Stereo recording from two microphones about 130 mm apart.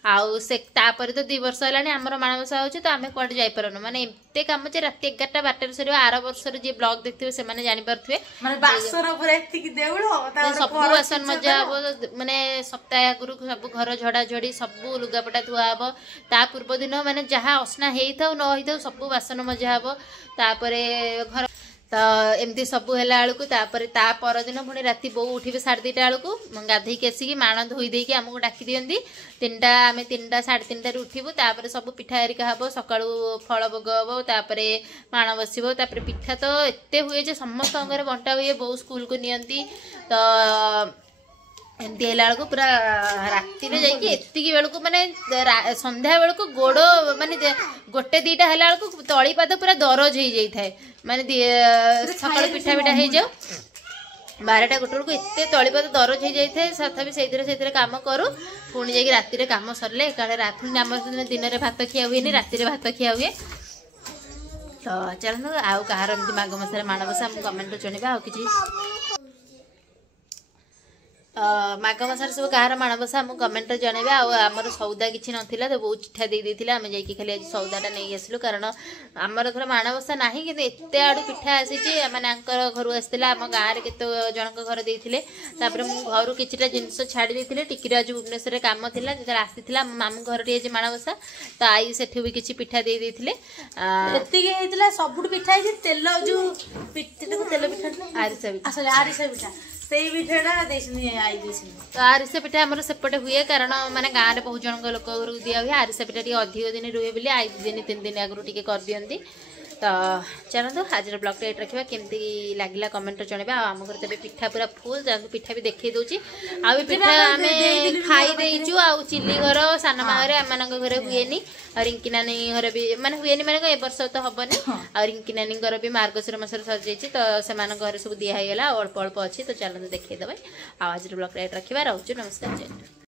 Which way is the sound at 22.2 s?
Centre (ahead or behind).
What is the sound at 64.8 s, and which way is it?
A woman's voice, 5° right (ahead or behind).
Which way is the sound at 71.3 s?
5° right (ahead or behind).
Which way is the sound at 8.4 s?
25° left (ahead or behind).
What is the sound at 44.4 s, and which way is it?
A woman's voice, 5° right (ahead or behind).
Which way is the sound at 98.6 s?
30° left (ahead or behind).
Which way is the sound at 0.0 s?
5° right (ahead or behind).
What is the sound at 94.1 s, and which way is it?
A woman's voice, 20° left (ahead or behind).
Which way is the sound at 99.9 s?
15° left (ahead or behind).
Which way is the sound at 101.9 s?
5° left (ahead or behind).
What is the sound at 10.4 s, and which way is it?
Speech, centre (ahead or behind).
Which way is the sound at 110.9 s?
5° right (ahead or behind).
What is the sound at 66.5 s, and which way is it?
A woman's voice, 5° right (ahead or behind).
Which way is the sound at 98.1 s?
Centre (ahead or behind).